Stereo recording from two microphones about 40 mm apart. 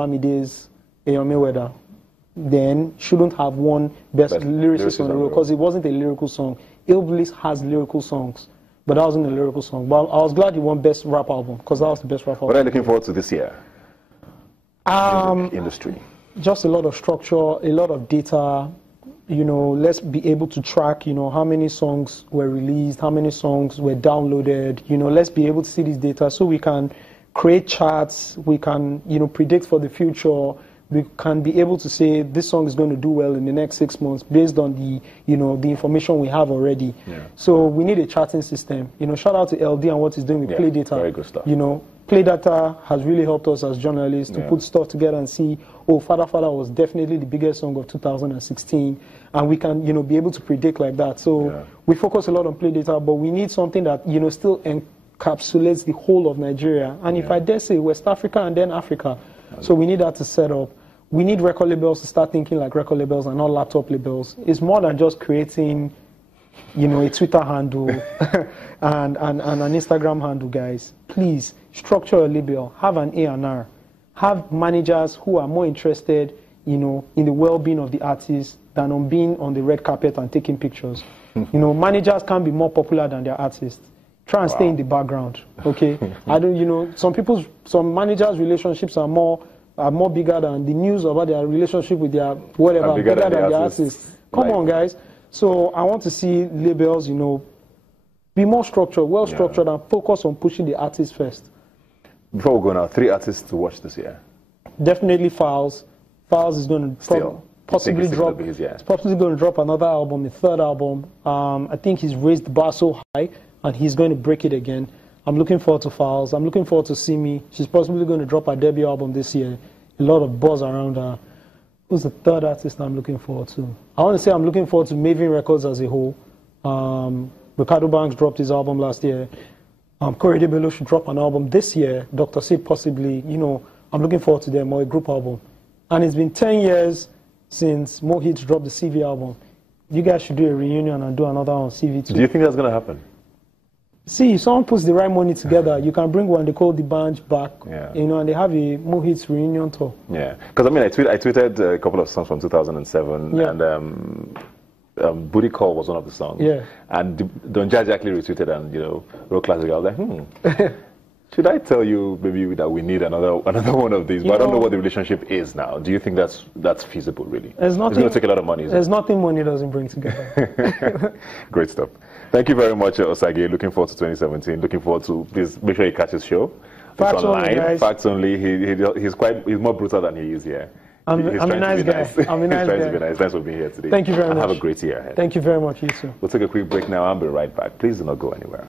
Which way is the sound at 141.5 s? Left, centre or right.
Left.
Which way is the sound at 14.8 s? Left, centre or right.
Left.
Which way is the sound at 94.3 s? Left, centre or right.
Left.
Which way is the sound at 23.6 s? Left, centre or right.
Left.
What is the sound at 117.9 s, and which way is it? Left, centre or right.
A man's voice, left.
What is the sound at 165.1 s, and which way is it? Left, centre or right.
A man's voice, left.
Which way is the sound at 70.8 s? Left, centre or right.
Left.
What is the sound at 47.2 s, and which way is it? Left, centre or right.
Speech, left.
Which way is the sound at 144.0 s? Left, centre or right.
Left.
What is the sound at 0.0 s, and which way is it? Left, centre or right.
A man's voice, left.